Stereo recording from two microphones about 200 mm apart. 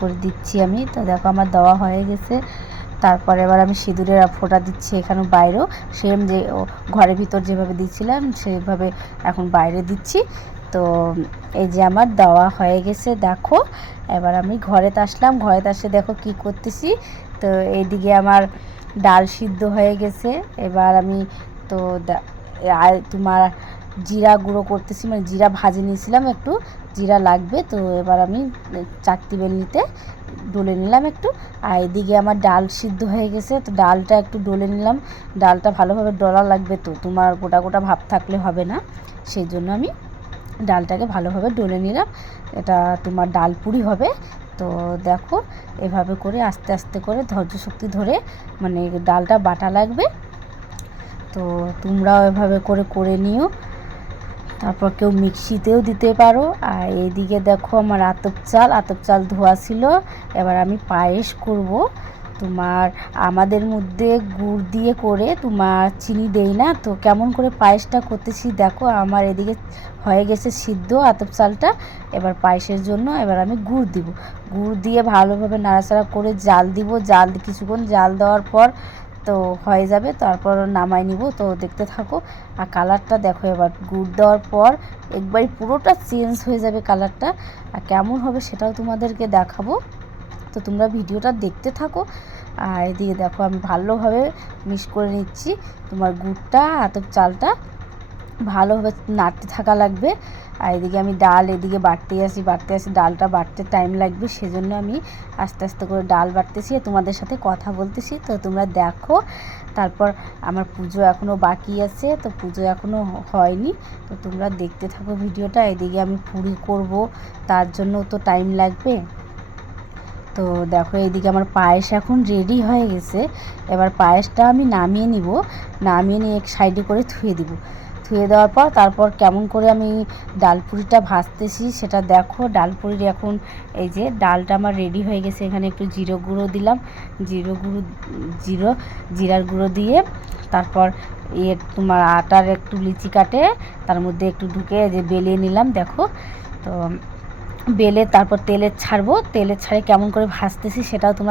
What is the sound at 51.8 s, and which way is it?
Speech, 15° right (ahead or behind).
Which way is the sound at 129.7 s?
15° right (ahead or behind).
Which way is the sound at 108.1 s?
15° right (ahead or behind).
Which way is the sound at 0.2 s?
20° right (ahead or behind).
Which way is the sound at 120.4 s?
20° right (ahead or behind).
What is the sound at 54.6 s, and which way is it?
Speech, 15° right (ahead or behind).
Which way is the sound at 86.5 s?
15° right (ahead or behind).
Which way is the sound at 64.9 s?
15° right (ahead or behind).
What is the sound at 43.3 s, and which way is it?
Speech, 15° right (ahead or behind).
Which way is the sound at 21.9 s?
20° right (ahead or behind).